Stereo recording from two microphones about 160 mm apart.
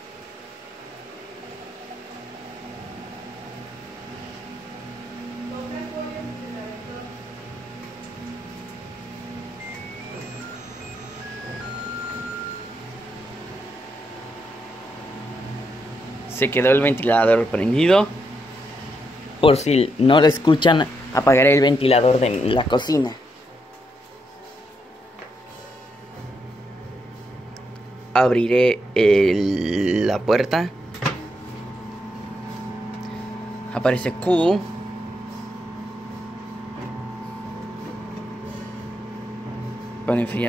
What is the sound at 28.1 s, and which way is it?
Speech, 5° left (ahead or behind).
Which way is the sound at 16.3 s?
15° left (ahead or behind).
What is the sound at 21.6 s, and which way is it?
Speech, 35° left (ahead or behind).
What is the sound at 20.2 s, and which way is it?
Speech, 30° left (ahead or behind).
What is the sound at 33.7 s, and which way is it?
Speech, 5° left (ahead or behind).